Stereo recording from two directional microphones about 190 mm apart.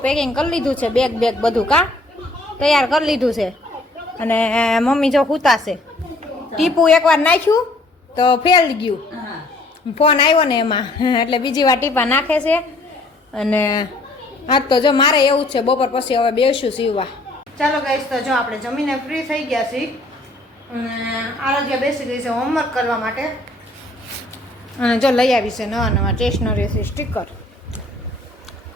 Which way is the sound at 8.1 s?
20° left (ahead or behind).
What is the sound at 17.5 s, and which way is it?
A woman's voice, centre (ahead or behind).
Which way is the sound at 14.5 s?
25° left (ahead or behind).